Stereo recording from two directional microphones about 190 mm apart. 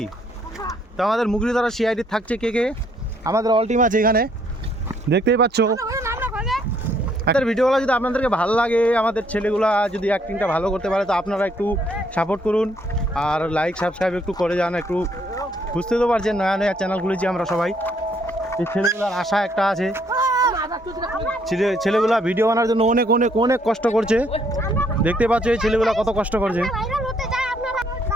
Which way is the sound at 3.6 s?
40° right (ahead or behind).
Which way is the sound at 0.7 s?
Centre (ahead or behind).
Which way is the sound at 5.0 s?
65° right (ahead or behind).